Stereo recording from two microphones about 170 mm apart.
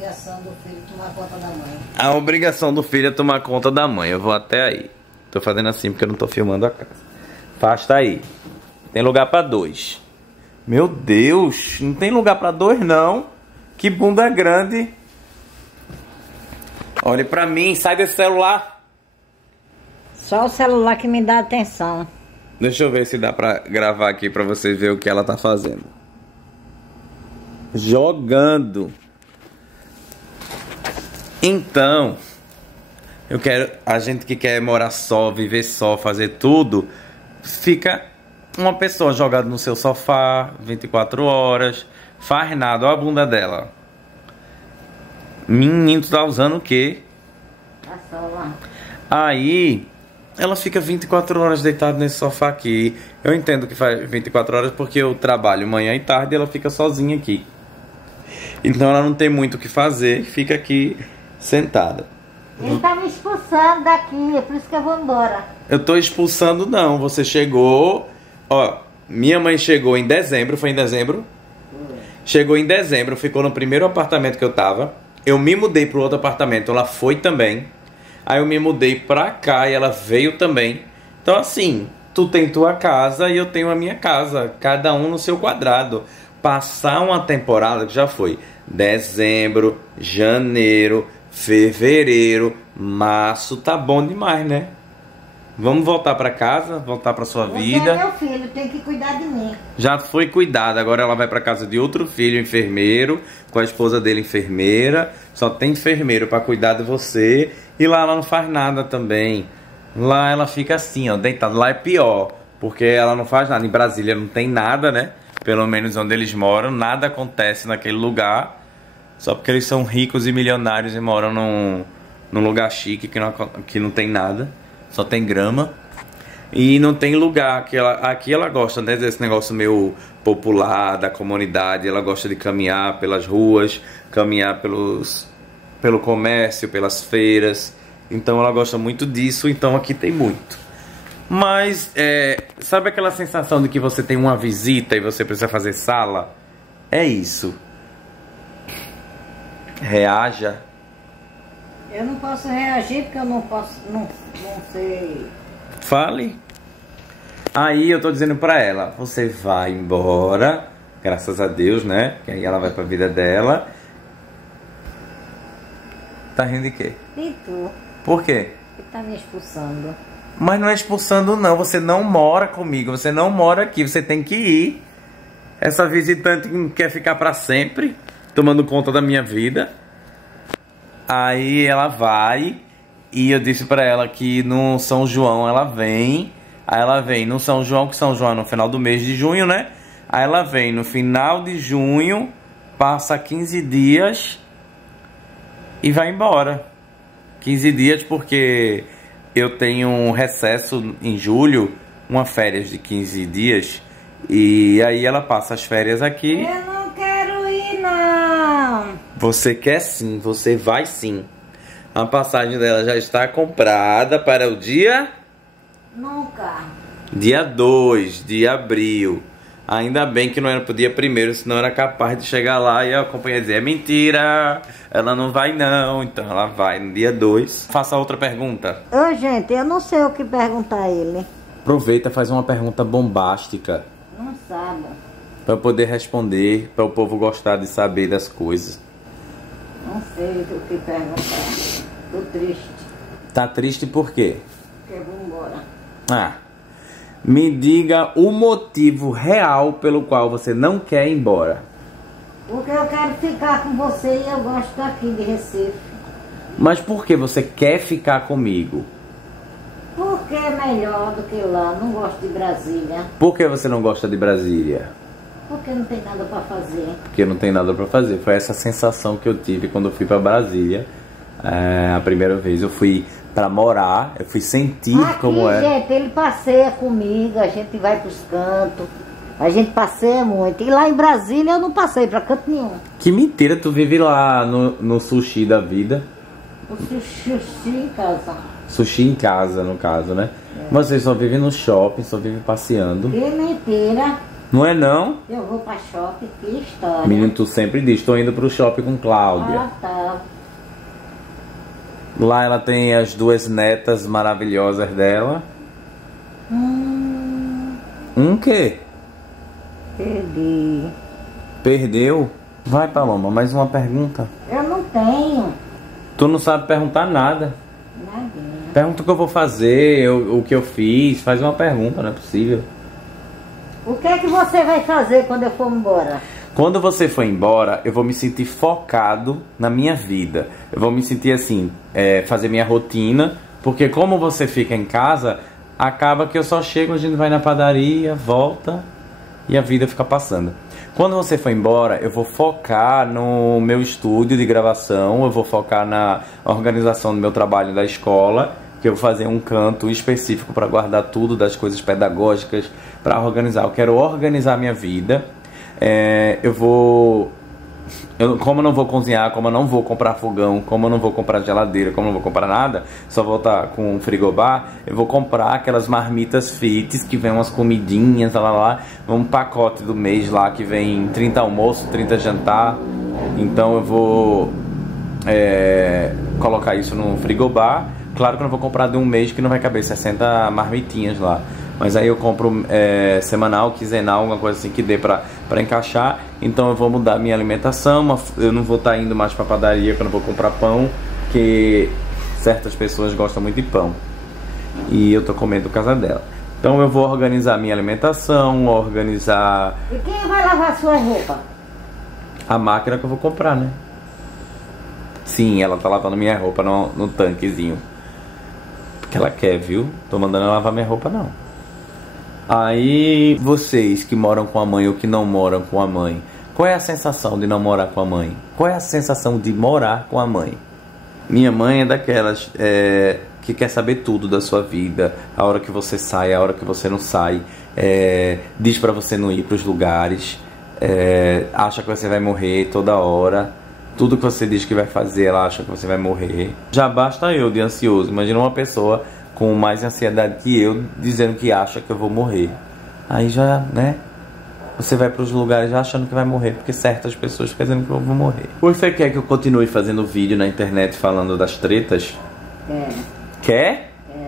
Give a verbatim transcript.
A obrigação do filho é tomar conta da mãe. A obrigação do filho é tomar conta da mãe. Eu vou até aí. Tô fazendo assim porque eu não tô filmando a casa. Afasta aí. Tem lugar pra dois. Meu Deus, não tem lugar pra dois não. Que bunda grande. Olhe pra mim, sai desse celular. Só o celular que me dá atenção. Deixa eu ver se dá pra gravar aqui pra vocês verem o que ela tá fazendo. Jogando. Então, eu quero... A gente que quer morar só, viver só, fazer tudo, fica uma pessoa jogada no seu sofá vinte e quatro horas, faz nada. Olha a bunda dela. Menino, tá usando o quê? Aí, ela fica vinte e quatro horas deitada nesse sofá aqui. Eu entendo que faz vinte e quatro horas porque eu trabalho manhã e tarde e ela fica sozinha aqui. Então ela não tem muito o que fazer, fica aqui sentada. Ele tá me expulsando daqui, é por isso que eu vou embora. Eu tô expulsando não, você chegou... Ó, minha mãe chegou em dezembro, foi em dezembro? Foi. Chegou em dezembro, ficou no primeiro apartamento que eu tava. Eu me mudei pro outro apartamento, ela foi também. Aí eu me mudei pra cá e ela veio também. Então assim, tu tem tua casa e eu tenho a minha casa. Cada um no seu quadrado. Passar uma temporada que já foi dezembro, janeiro, fevereiro, março. Tá bom demais, né? Vamos voltar pra casa, voltar pra sua Você vida. Você é meu filho, tem que cuidar de mim. Já foi cuidada, agora ela vai pra casa de outro filho, enfermeiro, com a esposa dele enfermeira. Só tem enfermeiro pra cuidar de você. E lá ela não faz nada também. Lá ela fica assim, ó, deitada. Lá é pior, porque ela não faz nada. Em Brasília não tem nada, né? Pelo menos onde eles moram, nada acontece naquele lugar. Só porque eles são ricos e milionários e moram num, num lugar chique que não, que não tem nada. Só tem grama. E não tem lugar. Que ela, aqui ela gosta, né, desse negócio meio popular, da comunidade. Ela gosta de caminhar pelas ruas, caminhar pelos, pelo comércio, pelas feiras. Então ela gosta muito disso, então aqui tem muito. Mas, é, sabe aquela sensação de que você tem uma visita e você precisa fazer sala? É isso. Reaja. Eu não posso reagir porque eu não posso, não, não sei. Fale. Aí eu tô dizendo pra ela, você vai embora, graças a Deus, né? Que aí ela vai pra vida dela. Tá rindo de quê? E tu? Por quê? Porque tá me expulsando. Mas não é expulsando não, você não mora comigo, você não mora aqui, você tem que ir. Essa visitante não quer ficar pra sempre, tomando conta da minha vida. Aí ela vai, e eu disse pra ela que no São João ela vem. Aí ela vem no São João, que São João é no final do mês de junho, né? Aí ela vem no final de junho, passa quinze dias e vai embora. quinze dias porque... eu tenho um recesso em julho, uma férias de quinze dias. E aí ela passa as férias aqui. Eu não quero ir, não. Você quer sim, você vai sim. A passagem dela já está comprada para o dia... Nunca. Dia dois de abril. Ainda bem que não era pro dia primeiro, senão era capaz de chegar lá e a companhia dizer, é mentira, ela não vai não, então ela vai no dia dois. Faça outra pergunta. Ô gente, eu não sei o que perguntar a ele. Aproveita e faz uma pergunta bombástica. Não sabe. Pra eu poder responder, pra o povo gostar de saber das coisas. Não sei o que perguntar. Tô triste. Tá triste por quê? Porque eu vou embora. Ah. Me diga o motivo real pelo qual você não quer ir embora. Porque eu quero ficar com você e eu gosto daqui de Recife. Mas por que você quer ficar comigo? Porque é melhor do que lá, não gosto de Brasília. Por que você não gosta de Brasília? Porque não tem nada pra fazer. Porque não tem nada pra fazer. Foi essa sensação que eu tive quando eu fui pra Brasília. É, a primeira vez eu fui pra morar, eu fui sentir aqui, como é. Gente, ele passeia comigo, a gente vai pros cantos. A gente passeia muito. E lá em Brasília eu não passei pra canto nenhum. Que mentira, tu vive lá no, no sushi da vida. O sushi, sushi em casa. Sushi em casa, no caso, né? É. Vocês só vivem no shopping, só vivem passeando. Que mentira. Não é não? Eu vou pra shopping, que história. Menino, tu sempre diz, tô indo pro shopping com Cláudia. Ah, tá. Lá ela tem as duas netas maravilhosas dela. Hum... Um quê? Perdi. Perdeu? Vai, Paloma, mais uma pergunta. Eu não tenho. Tu não sabe perguntar nada. Nadinha. Pergunta o que eu vou fazer, o, o que eu fiz. Faz uma pergunta, não é possível. O que é que você vai fazer quando eu for embora? Quando você for embora, eu vou me sentir focado na minha vida. Eu vou me sentir assim, é, fazer minha rotina. Porque como você fica em casa, acaba que eu só chego, a gente vai na padaria, volta... E a vida fica passando. Quando você for embora, eu vou focar no meu estúdio de gravação. Eu vou focar na organização do meu trabalho da escola. Que eu vou fazer um canto específico para guardar tudo das coisas pedagógicas. Para organizar. Eu quero organizar a minha vida. É, eu vou... Eu, como eu não vou cozinhar, como eu não vou comprar fogão, como eu não vou comprar geladeira, como eu não vou comprar nada, só vou estar com um frigobar, eu vou comprar aquelas marmitas fits que vem umas comidinhas, lá, lá, um pacote do mês lá que vem trinta almoço, trinta jantar. Então eu vou é, colocar isso no frigobar. Claro que eu não vou comprar de um mês que não vai caber sessenta marmitinhas lá. Mas aí eu compro é, semanal, quinzenal, alguma coisa assim que dê pra, pra encaixar. Então eu vou mudar minha alimentação. Eu não vou estar tá indo mais pra padaria, que eu não vou comprar pão. Que certas pessoas gostam muito de pão. E eu tô comendo por causa dela. Então eu vou organizar minha alimentação, organizar... E quem vai lavar sua roupa? A máquina que eu vou comprar, né? Sim, ela tá lavando minha roupa no, no tanquezinho. Porque ela quer, viu? Tô mandando ela lavar minha roupa, não. Aí, vocês que moram com a mãe ou que não moram com a mãe, qual é a sensação de não morar com a mãe? Qual é a sensação de morar com a mãe? Minha mãe é daquelas é, que quer saber tudo da sua vida. A hora que você sai, a hora que você não sai. É, diz pra você não ir pros lugares. É, acha que você vai morrer toda hora. Tudo que você diz que vai fazer, ela acha que você vai morrer. Já basta eu de ansioso. Imagina uma pessoa com mais ansiedade que eu, dizendo que acha que eu vou morrer. Aí já, né? Você vai para os lugares já achando que vai morrer, porque certas pessoas ficam dizendo que eu vou morrer. Você quer que eu continue fazendo vídeo na internet falando das tretas? É. Quer?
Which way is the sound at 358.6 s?
5° left (ahead or behind).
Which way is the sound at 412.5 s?
Centre (ahead or behind).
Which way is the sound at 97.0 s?
10° left (ahead or behind).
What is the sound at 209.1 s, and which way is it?
A man's voice, 20° left (ahead or behind).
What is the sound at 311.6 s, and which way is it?
Speech, 25° left (ahead or behind).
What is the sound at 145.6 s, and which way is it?
Speech, 10° left (ahead or behind).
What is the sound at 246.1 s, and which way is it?
Speech, 25° left (ahead or behind).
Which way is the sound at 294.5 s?
20° left (ahead or behind).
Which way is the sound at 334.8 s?
Centre (ahead or behind).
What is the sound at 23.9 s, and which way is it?
Speech, centre (ahead or behind).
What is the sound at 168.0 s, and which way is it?
Speech, 15° left (ahead or behind).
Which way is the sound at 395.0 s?
5° left (ahead or behind).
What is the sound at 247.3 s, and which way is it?
Speech, 20° left (ahead or behind).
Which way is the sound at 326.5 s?
5° left (ahead or behind).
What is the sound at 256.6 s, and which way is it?
Speech, 10° left (ahead or behind).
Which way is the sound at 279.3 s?
10° right (ahead or behind).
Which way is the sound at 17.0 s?
15° right (ahead or behind).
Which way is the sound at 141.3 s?
5° left (ahead or behind).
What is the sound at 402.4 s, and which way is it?
Speech, 5° left (ahead or behind).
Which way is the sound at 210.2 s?
10° right (ahead or behind).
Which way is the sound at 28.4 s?
10° right (ahead or behind).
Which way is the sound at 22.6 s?
45° right (ahead or behind).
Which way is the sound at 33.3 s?
Centre (ahead or behind).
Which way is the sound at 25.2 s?
30° right (ahead or behind).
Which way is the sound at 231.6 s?
25° left (ahead or behind).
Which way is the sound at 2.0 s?
15° left (ahead or behind).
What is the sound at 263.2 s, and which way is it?
Speech, 15° left (ahead or behind).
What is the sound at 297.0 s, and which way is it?
Speech, 15° left (ahead or behind).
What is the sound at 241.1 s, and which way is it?
Speech, 30° left (ahead or behind).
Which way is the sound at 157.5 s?
10° left (ahead or behind).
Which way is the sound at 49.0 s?
5° left (ahead or behind).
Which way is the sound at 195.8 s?
10° left (ahead or behind).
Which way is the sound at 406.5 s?
5° left (ahead or behind).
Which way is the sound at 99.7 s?
10° left (ahead or behind).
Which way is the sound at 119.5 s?
5° left (ahead or behind).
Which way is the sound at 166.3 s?
15° left (ahead or behind).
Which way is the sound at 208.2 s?
5° right (ahead or behind).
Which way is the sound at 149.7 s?
5° left (ahead or behind).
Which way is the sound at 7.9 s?
10° left (ahead or behind).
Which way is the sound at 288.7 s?
15° left (ahead or behind).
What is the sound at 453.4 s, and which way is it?
Speech, 10° left (ahead or behind).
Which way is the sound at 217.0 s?
5° left (ahead or behind).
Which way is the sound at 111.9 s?
10° right (ahead or behind).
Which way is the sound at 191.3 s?
15° left (ahead or behind).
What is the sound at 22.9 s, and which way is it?
Speech, 25° right (ahead or behind).